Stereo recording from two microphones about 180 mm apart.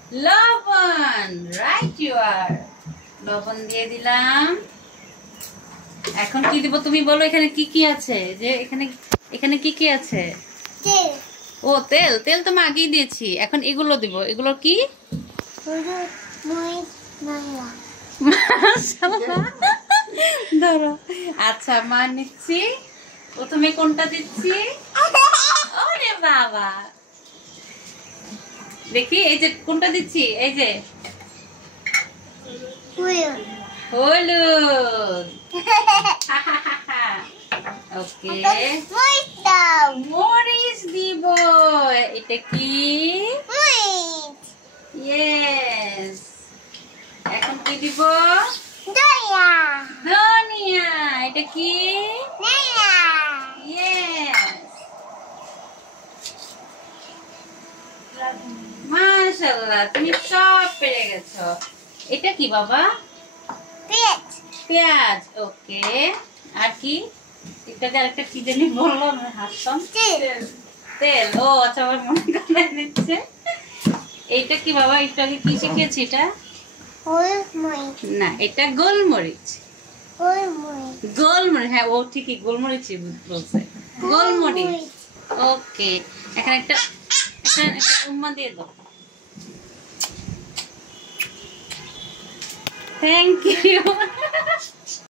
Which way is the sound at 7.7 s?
30° left (ahead or behind).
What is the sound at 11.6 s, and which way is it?
A woman's voice, 50° left (ahead or behind).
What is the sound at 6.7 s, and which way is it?
A woman's voice, 55° left (ahead or behind).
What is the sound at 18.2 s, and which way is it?
Speech, 5° left (ahead or behind).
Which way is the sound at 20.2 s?
45° left (ahead or behind).